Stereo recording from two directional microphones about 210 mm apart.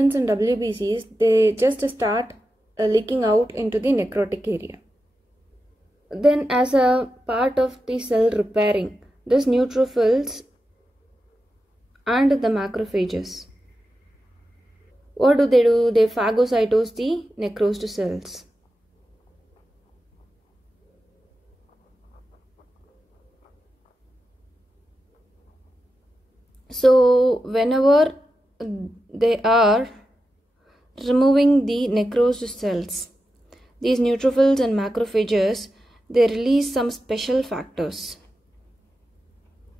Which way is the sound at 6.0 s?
Centre (ahead or behind).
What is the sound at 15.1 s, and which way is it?
A woman's voice, centre (ahead or behind).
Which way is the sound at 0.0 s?
10° right (ahead or behind).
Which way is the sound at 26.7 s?
Centre (ahead or behind).